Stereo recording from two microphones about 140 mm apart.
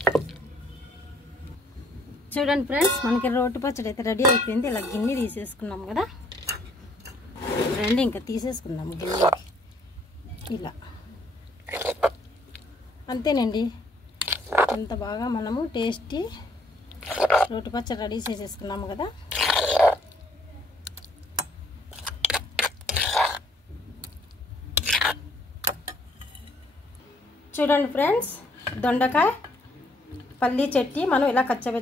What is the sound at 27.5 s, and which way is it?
A woman's voice, 15° left (ahead or behind).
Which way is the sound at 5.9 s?
Centre (ahead or behind).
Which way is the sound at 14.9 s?
30° left (ahead or behind).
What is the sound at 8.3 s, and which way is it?
Speech, 25° left (ahead or behind).